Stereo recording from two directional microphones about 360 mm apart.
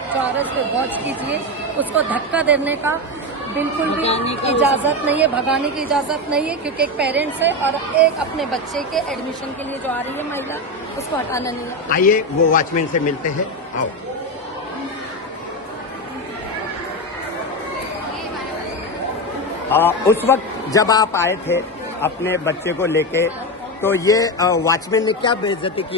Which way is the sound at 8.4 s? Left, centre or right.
Centre.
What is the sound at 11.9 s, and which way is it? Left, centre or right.
A man's voice, left.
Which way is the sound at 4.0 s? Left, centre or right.
Centre.